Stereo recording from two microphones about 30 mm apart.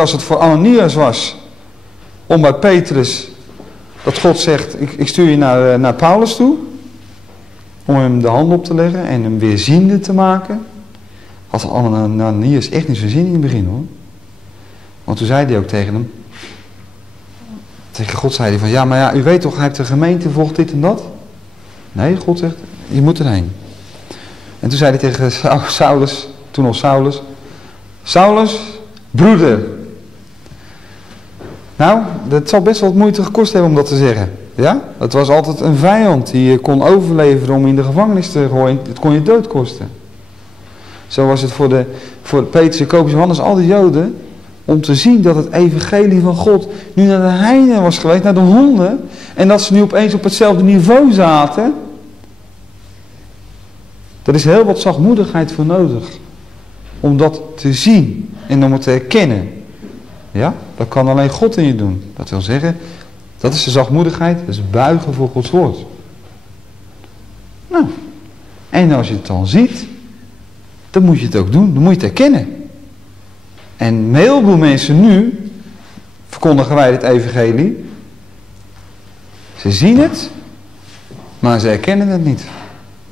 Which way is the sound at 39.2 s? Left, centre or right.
Right.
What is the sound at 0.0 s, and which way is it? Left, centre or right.
A man's voice, right.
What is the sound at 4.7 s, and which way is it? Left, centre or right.
Speech, right.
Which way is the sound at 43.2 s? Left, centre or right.
Centre.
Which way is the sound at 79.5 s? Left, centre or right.
Right.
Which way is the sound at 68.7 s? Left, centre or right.
Right.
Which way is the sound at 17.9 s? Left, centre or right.
Centre.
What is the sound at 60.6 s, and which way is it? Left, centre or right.
A man's voice, centre.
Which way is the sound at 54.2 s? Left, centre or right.
Right.